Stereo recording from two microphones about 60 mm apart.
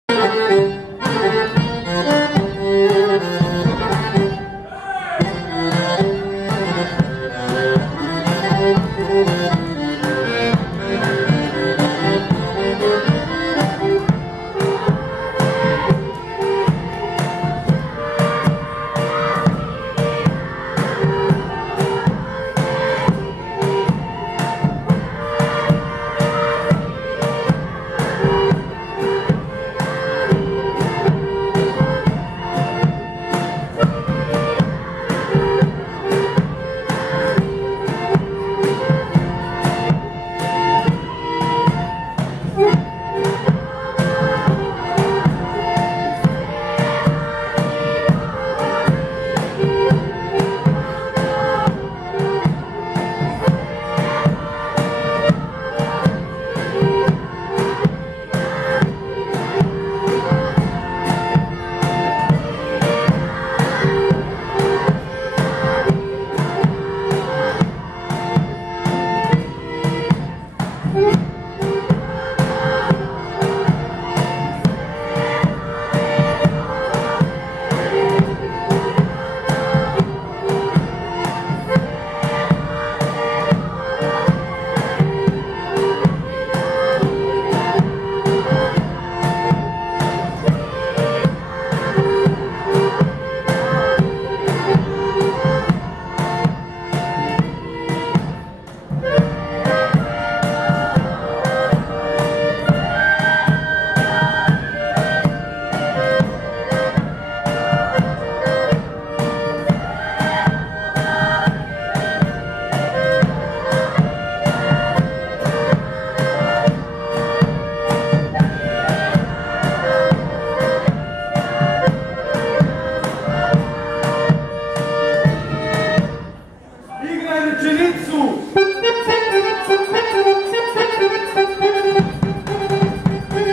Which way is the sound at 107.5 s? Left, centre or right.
Left.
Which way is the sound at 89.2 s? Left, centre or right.
Left.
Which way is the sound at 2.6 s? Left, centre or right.
Left.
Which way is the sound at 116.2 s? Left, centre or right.
Left.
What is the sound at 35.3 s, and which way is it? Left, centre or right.
Music, left.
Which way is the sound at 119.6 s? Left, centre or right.
Left.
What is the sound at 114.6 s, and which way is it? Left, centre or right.
Music, left.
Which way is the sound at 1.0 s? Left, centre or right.
Left.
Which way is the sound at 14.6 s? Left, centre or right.
Left.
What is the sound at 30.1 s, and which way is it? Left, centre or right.
Music, left.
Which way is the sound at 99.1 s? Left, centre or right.
Left.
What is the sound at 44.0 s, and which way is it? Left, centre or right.
Music, left.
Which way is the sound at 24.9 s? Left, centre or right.
Left.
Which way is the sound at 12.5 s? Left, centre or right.
Left.